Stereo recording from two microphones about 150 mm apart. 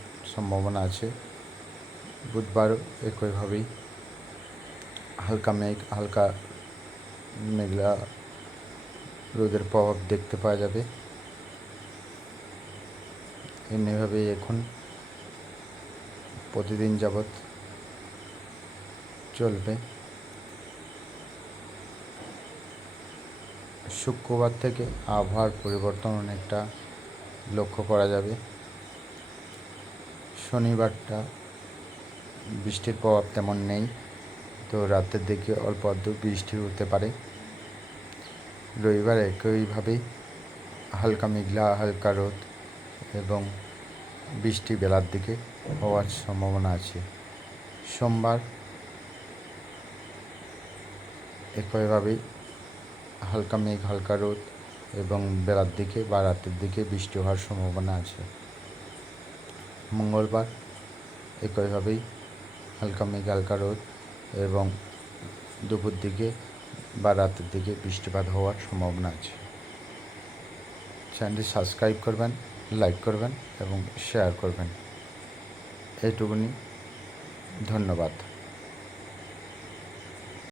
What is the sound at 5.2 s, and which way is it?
Speech, 5° right (ahead or behind).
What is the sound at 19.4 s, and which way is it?
Speech, 5° right (ahead or behind).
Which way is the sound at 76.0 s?
10° right (ahead or behind).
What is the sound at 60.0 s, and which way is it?
Speech, 5° right (ahead or behind).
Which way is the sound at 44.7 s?
5° right (ahead or behind).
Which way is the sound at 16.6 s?
Centre (ahead or behind).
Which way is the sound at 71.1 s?
10° right (ahead or behind).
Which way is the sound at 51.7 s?
Centre (ahead or behind).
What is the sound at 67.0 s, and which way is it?
Speech, 5° right (ahead or behind).